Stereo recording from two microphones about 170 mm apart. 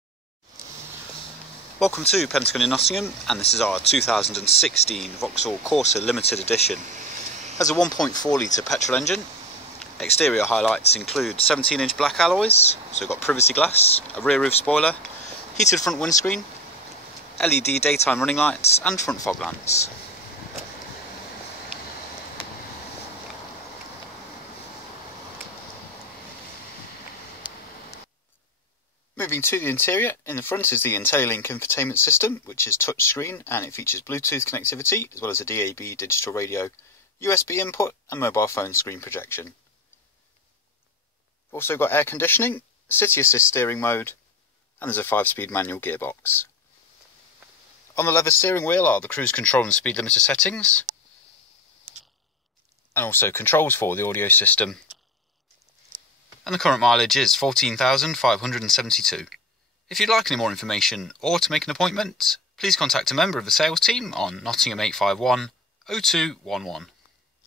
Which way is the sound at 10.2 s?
5° left (ahead or behind).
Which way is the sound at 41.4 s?
15° left (ahead or behind).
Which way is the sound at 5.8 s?
40° left (ahead or behind).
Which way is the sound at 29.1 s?
15° left (ahead or behind).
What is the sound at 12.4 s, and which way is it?
Speech, 40° left (ahead or behind).